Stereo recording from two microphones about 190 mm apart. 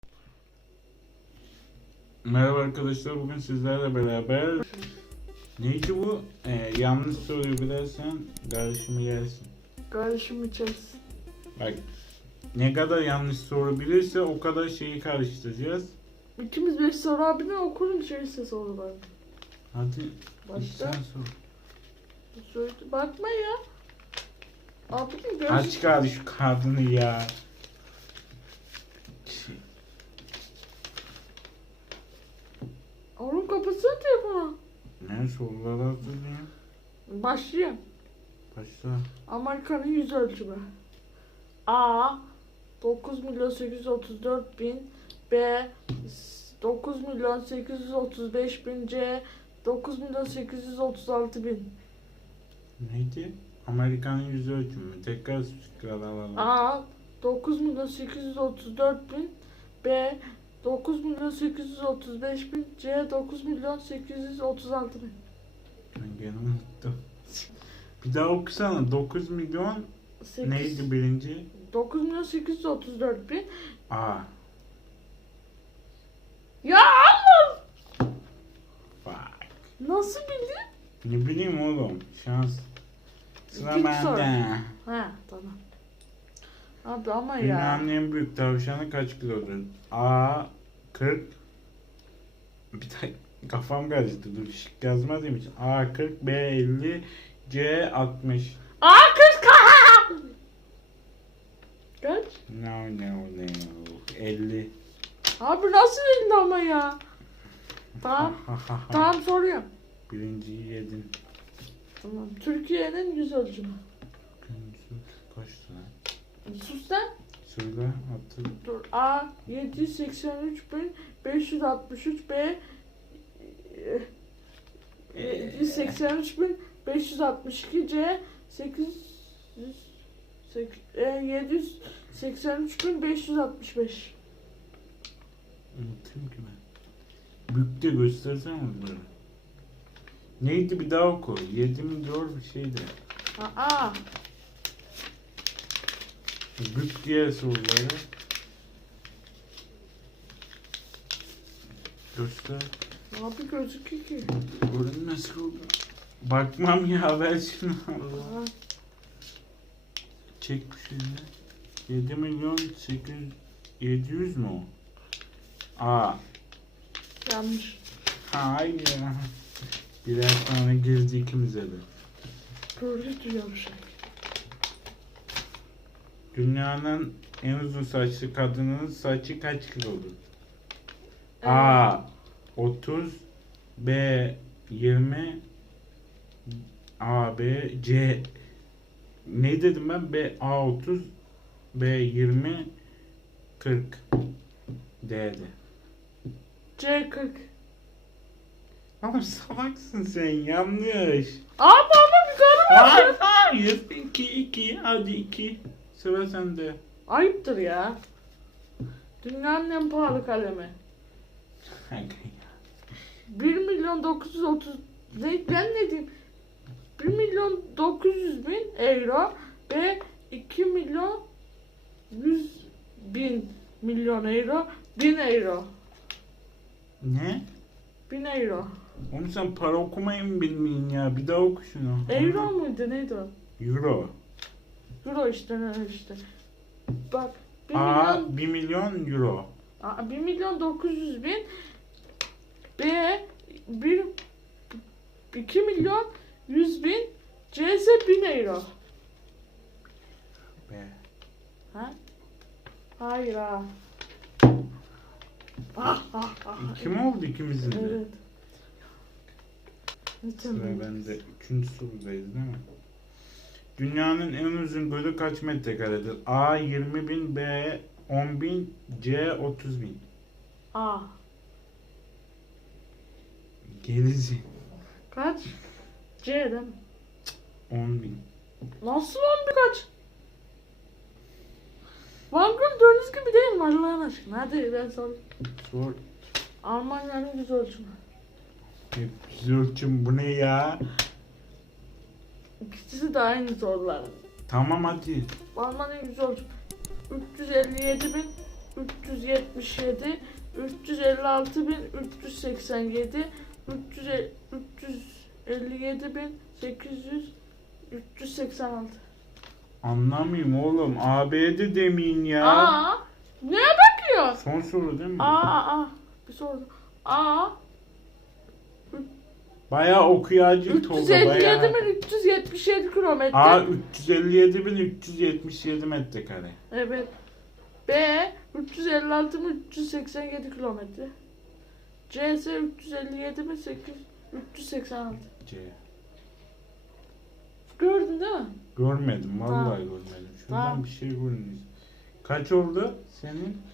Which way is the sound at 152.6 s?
15° right (ahead or behind).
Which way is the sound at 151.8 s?
15° right (ahead or behind).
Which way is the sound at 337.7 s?
15° right (ahead or behind).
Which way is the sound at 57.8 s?
10° right (ahead or behind).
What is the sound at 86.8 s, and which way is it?
A woman's voice, 15° right (ahead or behind).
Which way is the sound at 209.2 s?
10° right (ahead or behind).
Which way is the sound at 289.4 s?
15° left (ahead or behind).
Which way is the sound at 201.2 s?
20° right (ahead or behind).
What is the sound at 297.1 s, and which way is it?
Speech, 20° right (ahead or behind).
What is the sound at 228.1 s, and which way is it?
A woman's voice, 15° right (ahead or behind).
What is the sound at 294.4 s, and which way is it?
Speech, 15° left (ahead or behind).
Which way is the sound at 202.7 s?
15° left (ahead or behind).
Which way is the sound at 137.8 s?
15° left (ahead or behind).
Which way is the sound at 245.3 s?
15° right (ahead or behind).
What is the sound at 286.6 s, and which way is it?
Speech, 15° right (ahead or behind).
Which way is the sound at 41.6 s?
15° right (ahead or behind).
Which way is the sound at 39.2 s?
15° right (ahead or behind).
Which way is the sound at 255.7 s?
15° right (ahead or behind).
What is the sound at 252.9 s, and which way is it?
Speech, 20° right (ahead or behind).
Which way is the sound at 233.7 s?
15° left (ahead or behind).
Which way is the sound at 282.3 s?
15° right (ahead or behind).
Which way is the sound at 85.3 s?
20° right (ahead or behind).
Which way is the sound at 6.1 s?
15° left (ahead or behind).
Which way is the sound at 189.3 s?
15° left (ahead or behind).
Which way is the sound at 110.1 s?
15° left (ahead or behind).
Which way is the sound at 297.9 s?
15° right (ahead or behind).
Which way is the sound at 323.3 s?
15° left (ahead or behind).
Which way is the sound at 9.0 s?
15° left (ahead or behind).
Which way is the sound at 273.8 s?
15° left (ahead or behind).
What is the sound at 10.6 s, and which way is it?
Speech, 15° right (ahead or behind).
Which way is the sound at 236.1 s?
15° right (ahead or behind).